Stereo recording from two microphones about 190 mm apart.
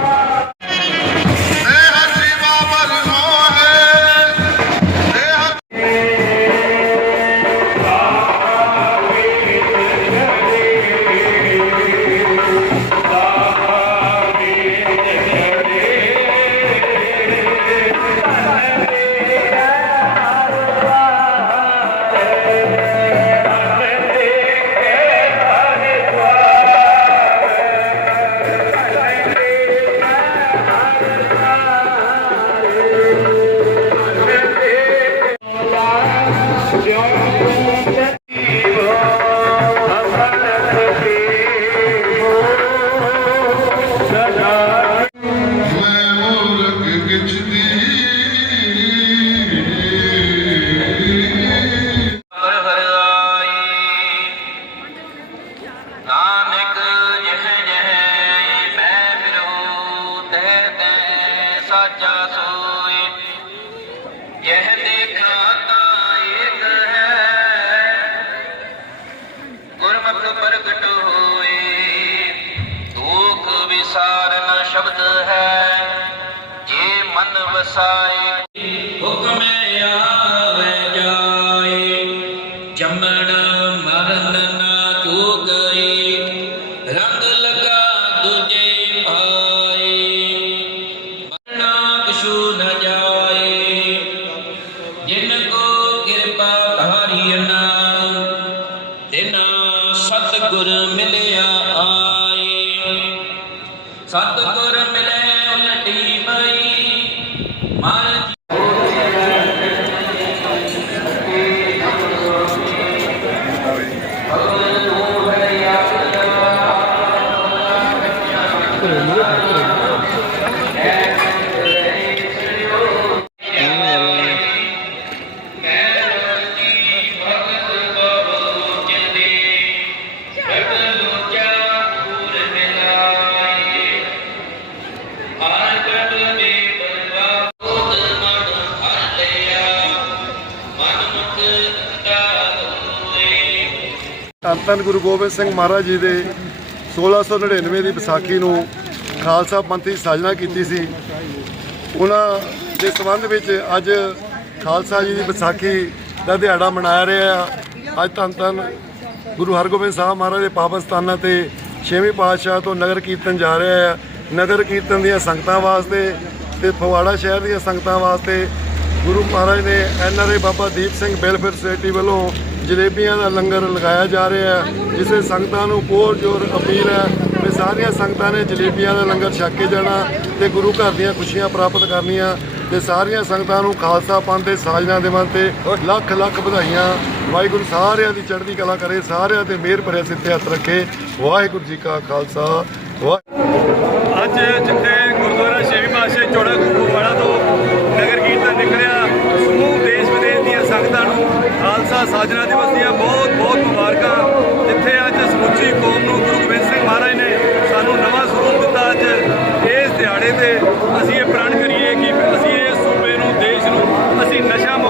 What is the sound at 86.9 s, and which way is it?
Music, 50° right (ahead or behind).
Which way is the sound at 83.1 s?
65° right (ahead or behind).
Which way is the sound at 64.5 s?
35° right (ahead or behind).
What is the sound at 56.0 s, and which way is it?
Music, 15° right (ahead or behind).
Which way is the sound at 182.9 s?
Centre (ahead or behind).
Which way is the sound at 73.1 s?
40° right (ahead or behind).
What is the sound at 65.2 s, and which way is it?
Music, 50° right (ahead or behind).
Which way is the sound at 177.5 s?
Centre (ahead or behind).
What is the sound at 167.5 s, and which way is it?
Speech, centre (ahead or behind).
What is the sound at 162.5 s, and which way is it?
Speech, 10° right (ahead or behind).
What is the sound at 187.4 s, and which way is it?
Speech, centre (ahead or behind).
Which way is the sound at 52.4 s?
15° right (ahead or behind).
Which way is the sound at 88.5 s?
25° right (ahead or behind).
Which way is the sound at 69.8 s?
80° right.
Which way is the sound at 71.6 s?
55° right (ahead or behind).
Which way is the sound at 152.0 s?
5° right (ahead or behind).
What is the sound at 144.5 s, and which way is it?
Speech, 10° left (ahead or behind).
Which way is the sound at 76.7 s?
20° right (ahead or behind).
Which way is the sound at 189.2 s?
Centre (ahead or behind).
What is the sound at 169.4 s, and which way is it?
Speech, centre (ahead or behind).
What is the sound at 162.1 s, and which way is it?
Speech, 5° left (ahead or behind).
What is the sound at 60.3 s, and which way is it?
Mantra, 25° right (ahead or behind).